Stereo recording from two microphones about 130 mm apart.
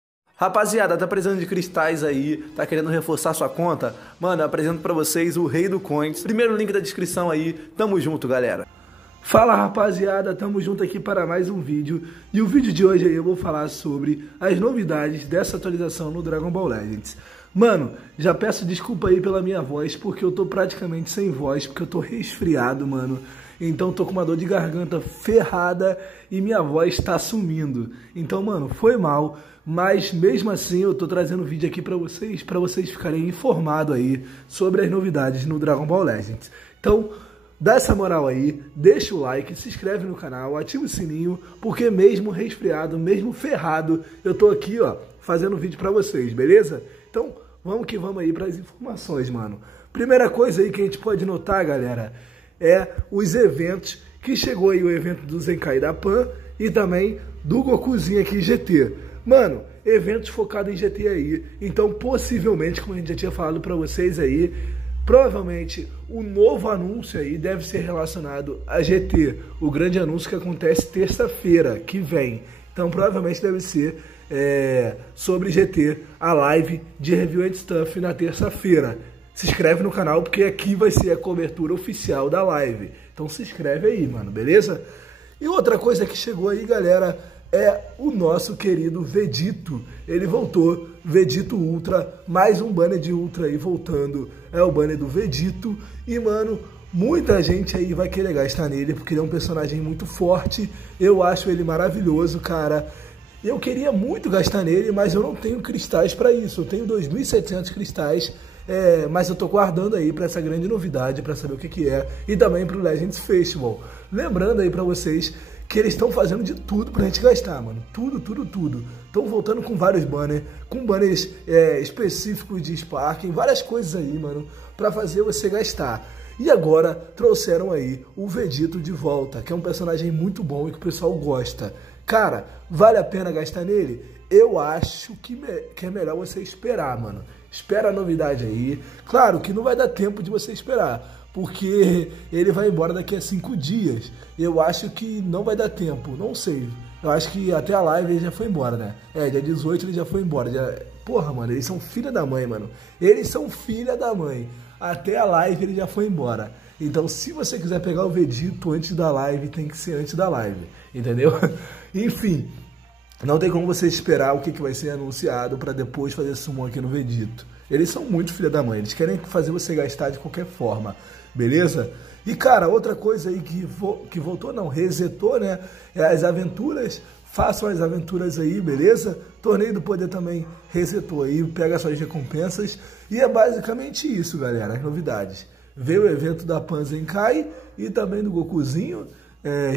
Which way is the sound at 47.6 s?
10° right (ahead or behind).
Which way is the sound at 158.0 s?
20° right (ahead or behind).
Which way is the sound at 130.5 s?
10° right (ahead or behind).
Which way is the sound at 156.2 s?
30° right (ahead or behind).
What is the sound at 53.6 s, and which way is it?
A man's voice, 15° right (ahead or behind).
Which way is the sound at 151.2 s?
25° right (ahead or behind).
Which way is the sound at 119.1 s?
25° right (ahead or behind).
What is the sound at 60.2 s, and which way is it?
A man's voice, 5° right (ahead or behind).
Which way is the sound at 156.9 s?
20° right (ahead or behind).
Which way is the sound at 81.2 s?
5° right (ahead or behind).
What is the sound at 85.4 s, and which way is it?
A man's voice, 40° right (ahead or behind).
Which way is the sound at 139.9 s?
25° right (ahead or behind).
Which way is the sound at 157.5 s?
35° right (ahead or behind).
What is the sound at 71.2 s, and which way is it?
A man's voice, 15° right (ahead or behind).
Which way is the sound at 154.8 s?
65° right (ahead or behind).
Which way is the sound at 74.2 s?
20° right (ahead or behind).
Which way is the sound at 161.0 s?
10° right (ahead or behind).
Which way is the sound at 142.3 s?
30° right (ahead or behind).